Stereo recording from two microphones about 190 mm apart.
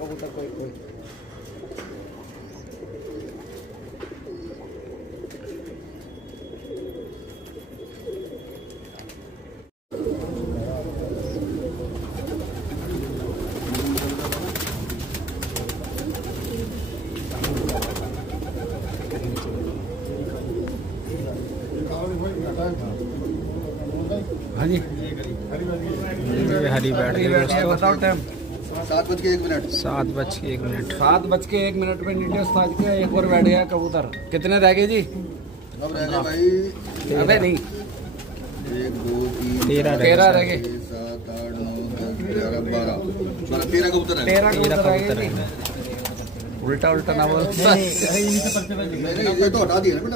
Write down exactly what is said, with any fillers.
कबूतर कोई कोई हाँ जी हरी बैठ गई दोस्तों। बताओ टाइम सात बज के एक मिनट सात बज के एक मिनट सात बज के एक मिनट पे नीचे साज के एक और बैठ गया कबूतर। कितने रह गए जी? अब रह गए भाई अबे नहीं एक दो तीन तेरह तेरह रह गए। सात आठ नौ दस ग्यारह बारह तेरह कबूतर तेरह कबूतर उल्टा उल्टा ना बोल ये तो हटा दिया ना।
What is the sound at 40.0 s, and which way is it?
Speech, 70° right (ahead or behind).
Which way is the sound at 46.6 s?
60° right (ahead or behind).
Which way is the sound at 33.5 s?
60° right (ahead or behind).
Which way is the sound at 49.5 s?
65° left (ahead or behind).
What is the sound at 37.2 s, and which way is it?
Speech, 65° right (ahead or behind).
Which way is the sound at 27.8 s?
55° right (ahead or behind).